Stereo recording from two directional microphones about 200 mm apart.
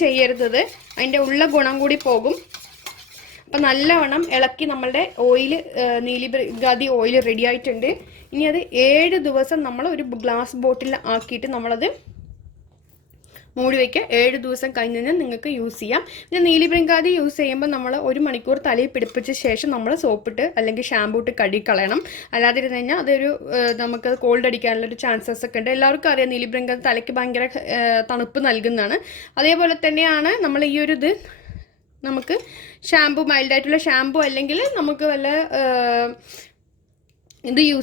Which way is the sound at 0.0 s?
40° left (ahead or behind).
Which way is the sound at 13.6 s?
40° left (ahead or behind).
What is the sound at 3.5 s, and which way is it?
A woman's voice, 40° left (ahead or behind).